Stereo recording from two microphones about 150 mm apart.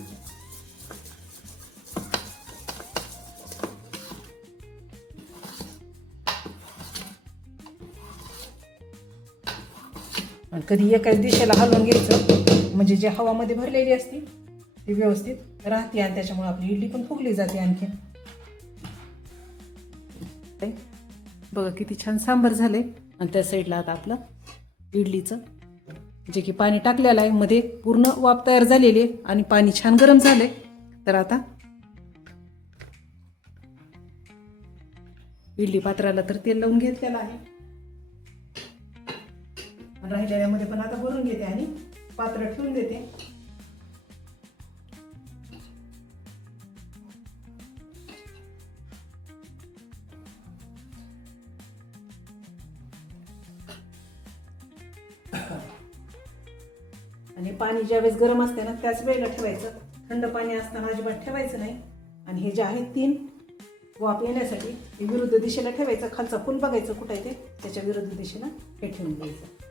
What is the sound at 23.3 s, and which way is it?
A woman's voice, 45° left (ahead or behind).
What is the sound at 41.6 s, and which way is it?
Music, centre (ahead or behind).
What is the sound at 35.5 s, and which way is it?
A woman's voice, 45° left (ahead or behind).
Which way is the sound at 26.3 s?
35° left (ahead or behind).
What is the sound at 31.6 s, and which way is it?
Music, centre (ahead or behind).